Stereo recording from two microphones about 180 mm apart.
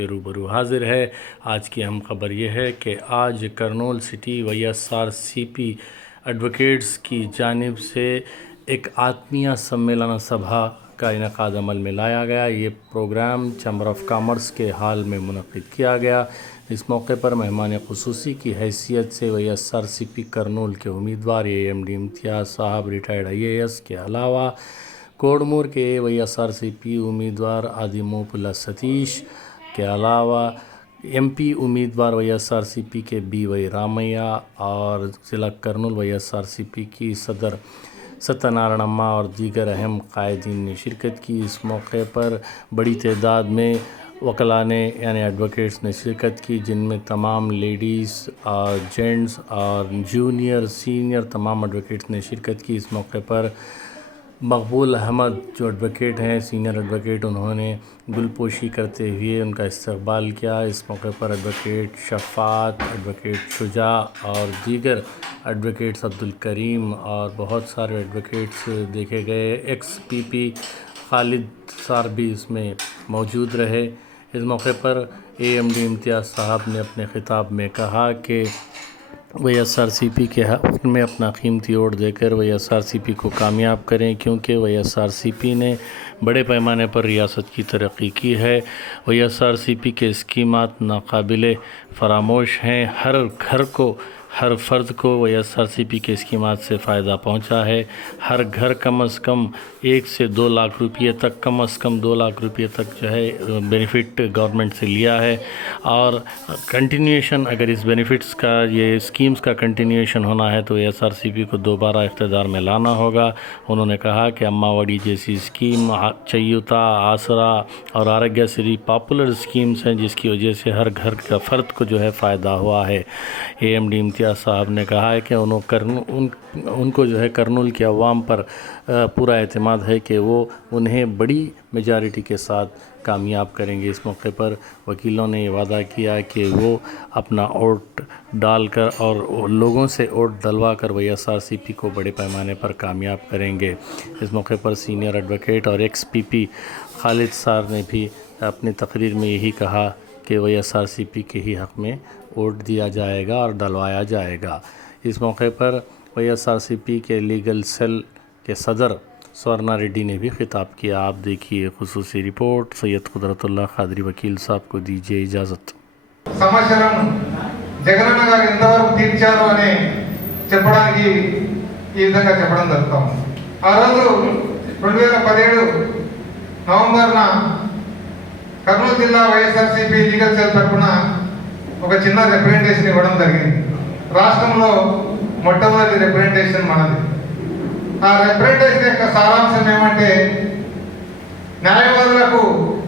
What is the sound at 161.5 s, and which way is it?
Speech, 55° left (ahead or behind).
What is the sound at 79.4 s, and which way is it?
Speech, 55° left (ahead or behind).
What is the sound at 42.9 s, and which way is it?
A man's voice, 35° left (ahead or behind).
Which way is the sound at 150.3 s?
45° left (ahead or behind).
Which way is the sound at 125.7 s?
35° left (ahead or behind).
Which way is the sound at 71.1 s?
25° left (ahead or behind).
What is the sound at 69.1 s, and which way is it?
Speech, 25° left (ahead or behind).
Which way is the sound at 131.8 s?
35° left (ahead or behind).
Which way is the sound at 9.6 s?
10° left (ahead or behind).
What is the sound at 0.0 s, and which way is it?
Speech, 20° left (ahead or behind).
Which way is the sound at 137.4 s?
45° left (ahead or behind).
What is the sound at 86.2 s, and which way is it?
Speech, 50° left (ahead or behind).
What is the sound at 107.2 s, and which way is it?
Speech, 45° left (ahead or behind).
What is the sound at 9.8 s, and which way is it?
A man's voice, 25° left (ahead or behind).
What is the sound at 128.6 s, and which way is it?
Speech, 45° left (ahead or behind).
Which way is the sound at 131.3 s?
10° right (ahead or behind).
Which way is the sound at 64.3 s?
30° left (ahead or behind).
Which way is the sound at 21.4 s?
25° left (ahead or behind).